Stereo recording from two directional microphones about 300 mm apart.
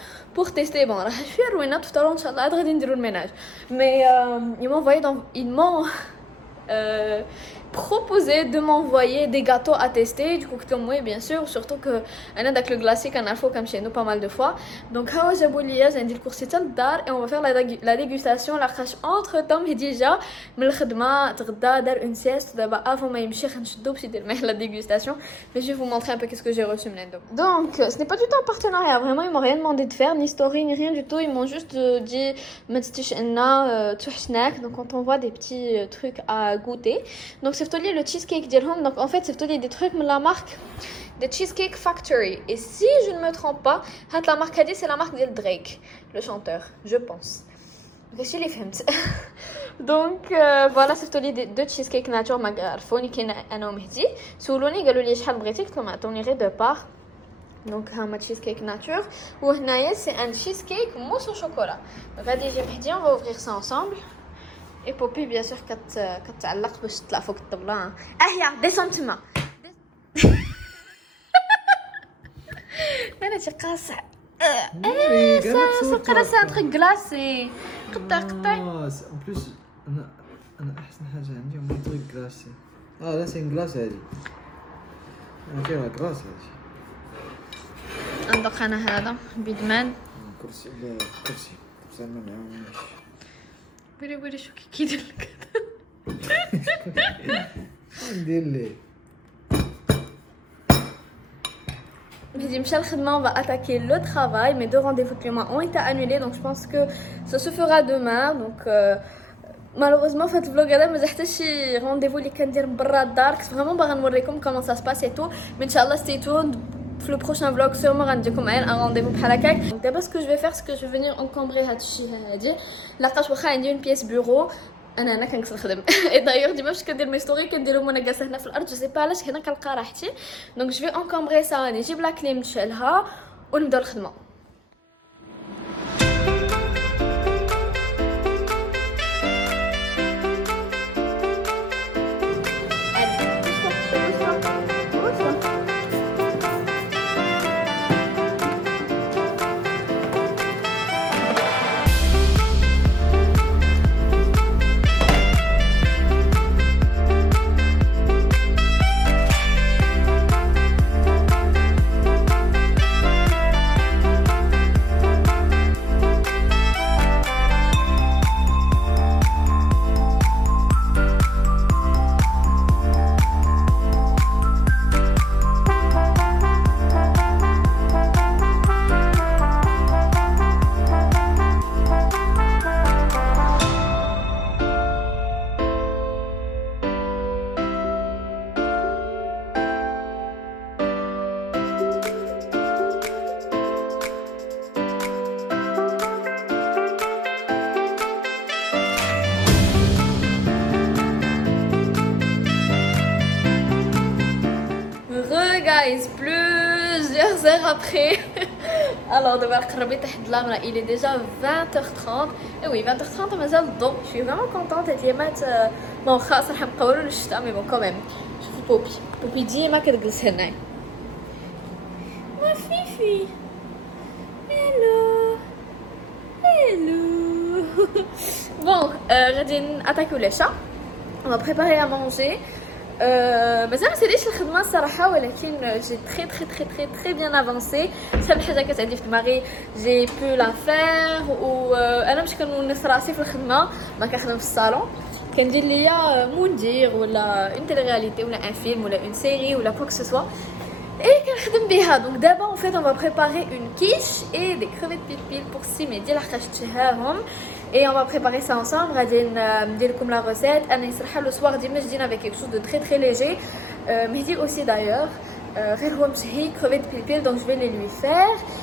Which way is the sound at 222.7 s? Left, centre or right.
Right.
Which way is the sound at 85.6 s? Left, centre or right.
Centre.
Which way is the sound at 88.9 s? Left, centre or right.
Centre.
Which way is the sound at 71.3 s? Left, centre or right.
Centre.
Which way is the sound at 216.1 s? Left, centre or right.
Centre.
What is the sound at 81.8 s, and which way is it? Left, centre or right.
A woman's voice, centre.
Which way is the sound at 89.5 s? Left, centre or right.
Centre.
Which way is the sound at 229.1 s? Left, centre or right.
Centre.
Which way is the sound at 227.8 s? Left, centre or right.
Right.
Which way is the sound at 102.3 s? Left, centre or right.
Centre.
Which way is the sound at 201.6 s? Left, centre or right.
Centre.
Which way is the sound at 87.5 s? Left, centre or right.
Centre.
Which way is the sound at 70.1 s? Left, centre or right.
Centre.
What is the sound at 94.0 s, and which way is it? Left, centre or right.
A woman's voice, centre.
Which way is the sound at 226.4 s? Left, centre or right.
Right.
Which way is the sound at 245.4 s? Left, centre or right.
Right.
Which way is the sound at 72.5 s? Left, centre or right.
Centre.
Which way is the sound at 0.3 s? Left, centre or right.
Centre.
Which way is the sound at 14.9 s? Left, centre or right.
Centre.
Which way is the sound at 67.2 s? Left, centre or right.
Centre.